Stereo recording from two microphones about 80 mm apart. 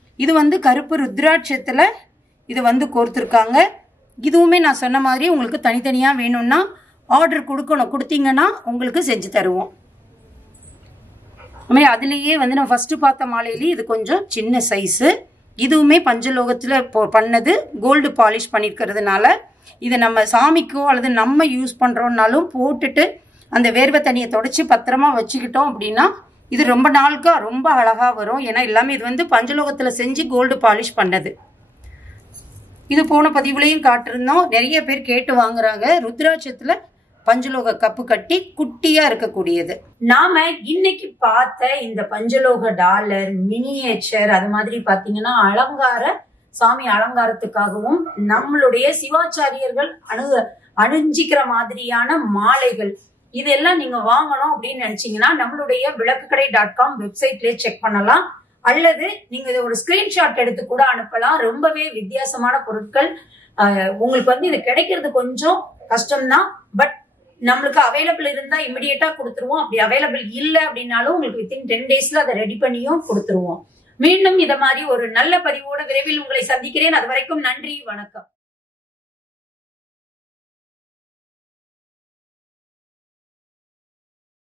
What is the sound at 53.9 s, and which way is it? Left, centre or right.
Speech, centre.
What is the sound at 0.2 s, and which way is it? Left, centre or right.
A woman's voice, centre.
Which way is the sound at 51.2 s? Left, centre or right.
Centre.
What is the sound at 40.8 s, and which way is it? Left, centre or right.
A woman's voice, right.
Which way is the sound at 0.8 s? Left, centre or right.
Centre.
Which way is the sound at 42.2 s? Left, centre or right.
Right.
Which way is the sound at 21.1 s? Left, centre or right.
Centre.